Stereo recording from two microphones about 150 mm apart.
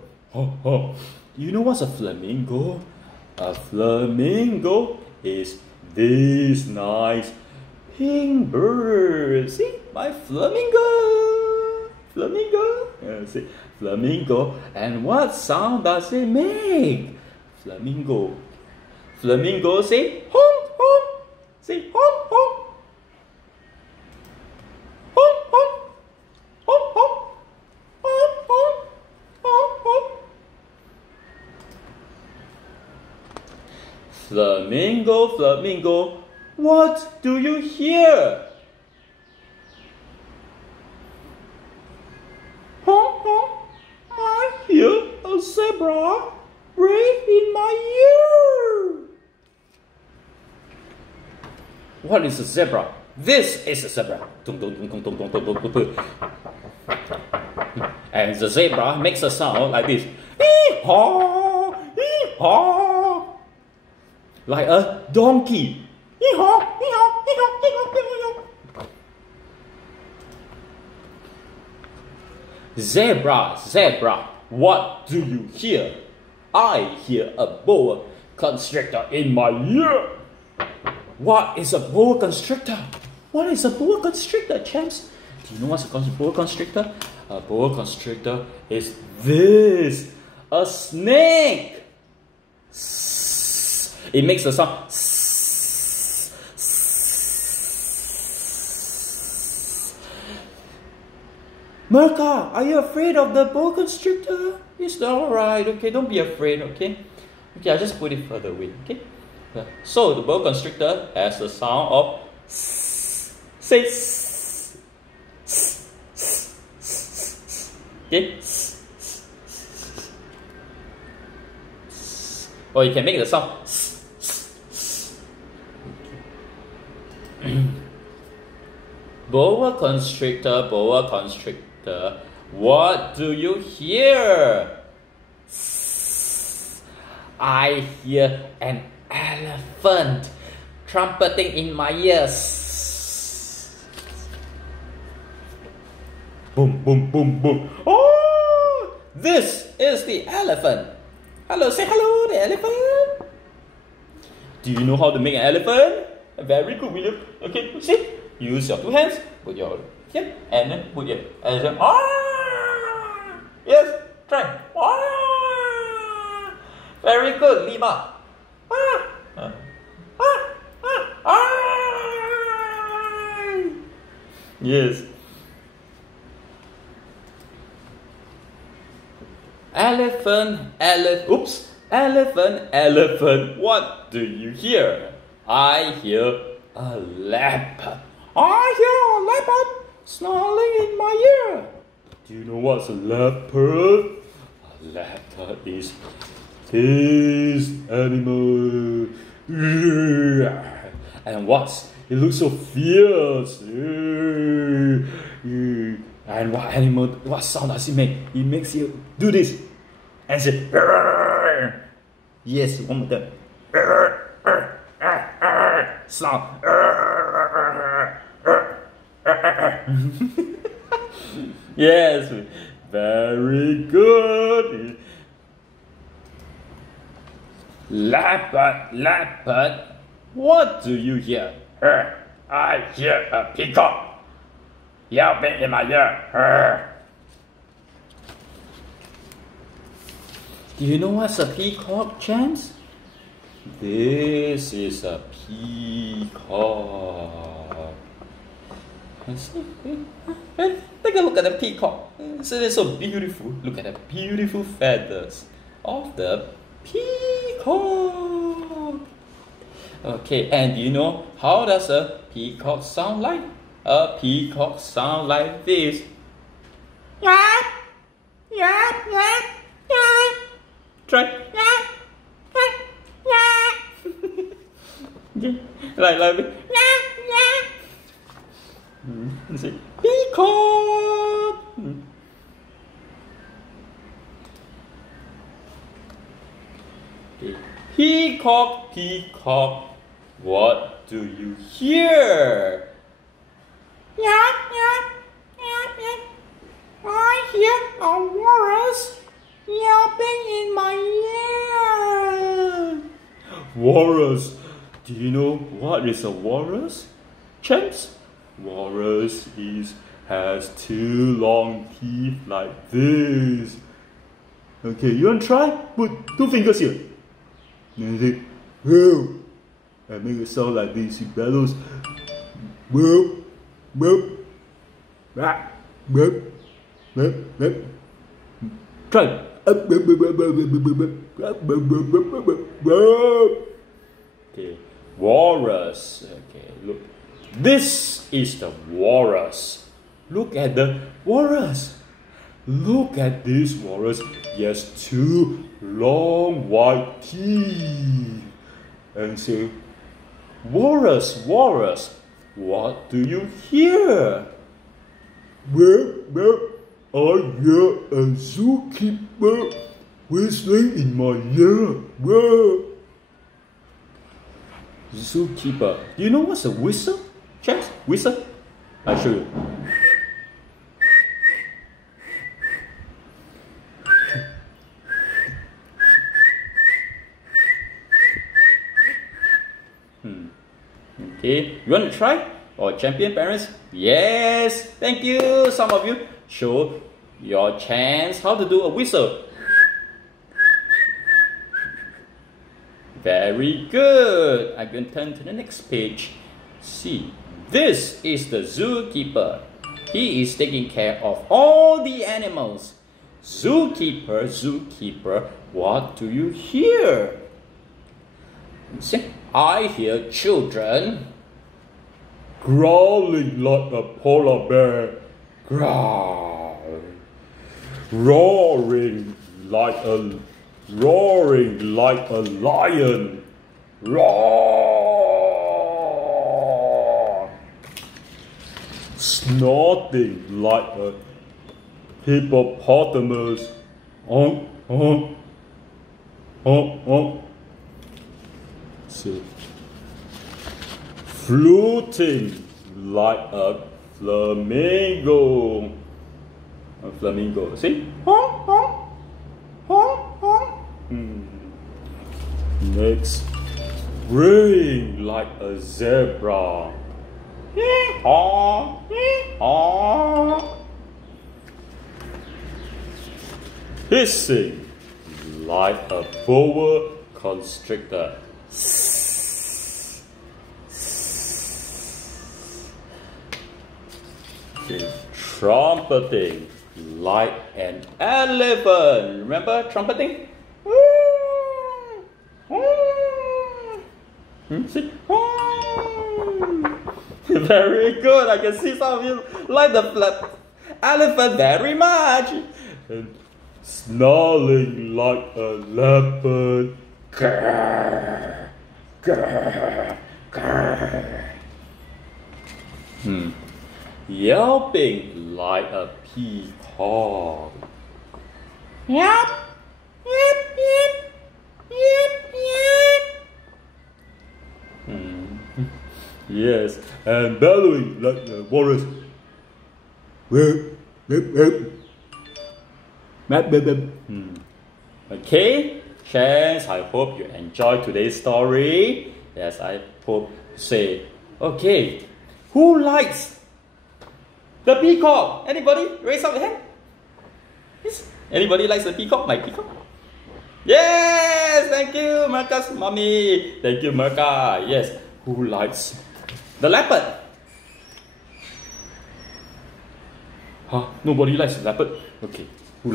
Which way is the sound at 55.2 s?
15° right (ahead or behind).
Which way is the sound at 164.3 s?
5° right (ahead or behind).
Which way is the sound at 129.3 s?
10° right (ahead or behind).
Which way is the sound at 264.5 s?
5° right (ahead or behind).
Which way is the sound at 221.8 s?
10° right (ahead or behind).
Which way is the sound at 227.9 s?
20° right (ahead or behind).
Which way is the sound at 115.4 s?
15° right (ahead or behind).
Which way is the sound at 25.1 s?
20° right (ahead or behind).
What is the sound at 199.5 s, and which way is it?
Speech, 10° right (ahead or behind).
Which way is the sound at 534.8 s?
10° right (ahead or behind).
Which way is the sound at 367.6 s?
15° right (ahead or behind).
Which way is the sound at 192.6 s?
15° right (ahead or behind).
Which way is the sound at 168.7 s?
5° right (ahead or behind).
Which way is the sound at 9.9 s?
5° right (ahead or behind).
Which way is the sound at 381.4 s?
15° right (ahead or behind).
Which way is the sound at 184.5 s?
10° right (ahead or behind).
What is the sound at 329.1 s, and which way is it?
A man's voice, 15° right (ahead or behind).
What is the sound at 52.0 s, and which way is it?
A man's voice, 15° right (ahead or behind).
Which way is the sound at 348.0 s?
15° right (ahead or behind).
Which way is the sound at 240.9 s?
10° right (ahead or behind).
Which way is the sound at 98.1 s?
15° right (ahead or behind).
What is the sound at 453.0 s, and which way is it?
Speech, 20° right (ahead or behind).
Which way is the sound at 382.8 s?
15° right (ahead or behind).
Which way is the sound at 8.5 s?
15° right (ahead or behind).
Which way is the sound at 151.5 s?
15° right (ahead or behind).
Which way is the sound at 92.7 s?
20° right (ahead or behind).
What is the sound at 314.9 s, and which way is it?
Speech, 15° right (ahead or behind).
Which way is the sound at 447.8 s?
15° right (ahead or behind).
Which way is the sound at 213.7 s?
15° right (ahead or behind).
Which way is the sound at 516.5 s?
15° right (ahead or behind).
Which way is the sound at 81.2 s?
15° right (ahead or behind).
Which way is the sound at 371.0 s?
15° right (ahead or behind).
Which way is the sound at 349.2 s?
15° right (ahead or behind).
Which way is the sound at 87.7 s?
10° right (ahead or behind).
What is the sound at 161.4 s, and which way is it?
Speech, 5° right (ahead or behind).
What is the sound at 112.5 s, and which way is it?
Spray, 15° right (ahead or behind).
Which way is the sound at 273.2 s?
15° right (ahead or behind).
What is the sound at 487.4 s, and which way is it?
A man's voice, 15° right (ahead or behind).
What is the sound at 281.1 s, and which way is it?
Humming, 40° left (ahead or behind).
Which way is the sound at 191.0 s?
15° right (ahead or behind).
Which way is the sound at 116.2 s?
15° right (ahead or behind).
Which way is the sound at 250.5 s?
5° right (ahead or behind).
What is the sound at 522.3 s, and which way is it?
Music, 40° left (ahead or behind).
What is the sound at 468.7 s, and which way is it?
Snake, 15° right (ahead or behind).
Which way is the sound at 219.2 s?
15° right (ahead or behind).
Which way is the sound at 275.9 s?
15° right (ahead or behind).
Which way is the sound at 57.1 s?
20° right (ahead or behind).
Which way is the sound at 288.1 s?
10° right (ahead or behind).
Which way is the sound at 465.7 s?
20° right (ahead or behind).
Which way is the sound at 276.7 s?
15° right (ahead or behind).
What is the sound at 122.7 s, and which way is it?
Speech, 10° right (ahead or behind).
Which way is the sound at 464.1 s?
15° right (ahead or behind).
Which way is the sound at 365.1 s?
15° right (ahead or behind).